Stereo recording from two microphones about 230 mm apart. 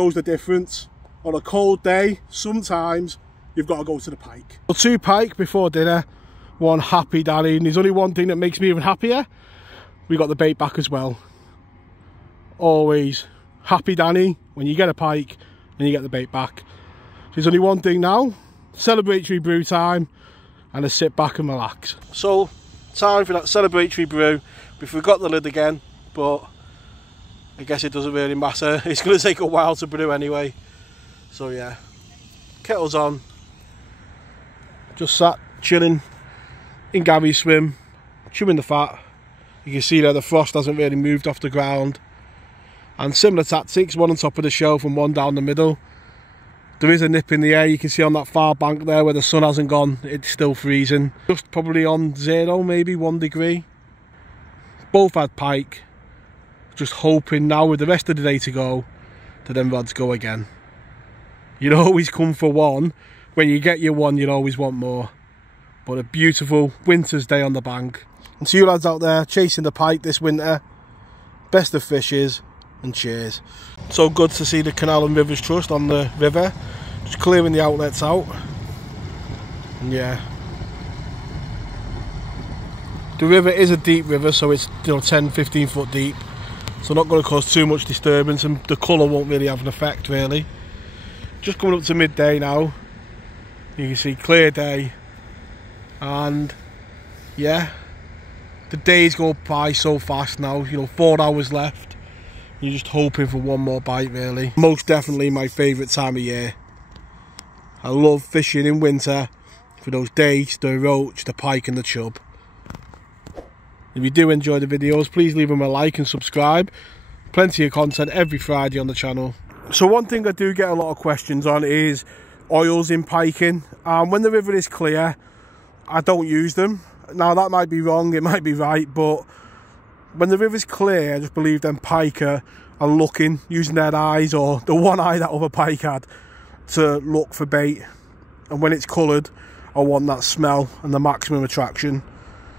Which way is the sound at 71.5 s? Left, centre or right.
Centre.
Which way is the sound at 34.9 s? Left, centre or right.
Centre.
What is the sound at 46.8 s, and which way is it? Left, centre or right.
Speech, centre.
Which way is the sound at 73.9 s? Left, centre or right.
Centre.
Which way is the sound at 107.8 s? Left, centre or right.
Centre.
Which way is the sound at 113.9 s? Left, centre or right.
Centre.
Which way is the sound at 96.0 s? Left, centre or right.
Centre.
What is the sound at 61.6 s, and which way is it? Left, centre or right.
Speech, centre.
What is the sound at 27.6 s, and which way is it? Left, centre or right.
Speech, centre.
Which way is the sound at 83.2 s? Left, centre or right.
Centre.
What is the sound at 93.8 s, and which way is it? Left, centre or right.
Speech, centre.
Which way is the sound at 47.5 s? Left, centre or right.
Centre.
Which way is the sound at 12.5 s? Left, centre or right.
Centre.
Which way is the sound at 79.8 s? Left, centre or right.
Centre.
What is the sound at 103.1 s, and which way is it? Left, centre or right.
Speech, centre.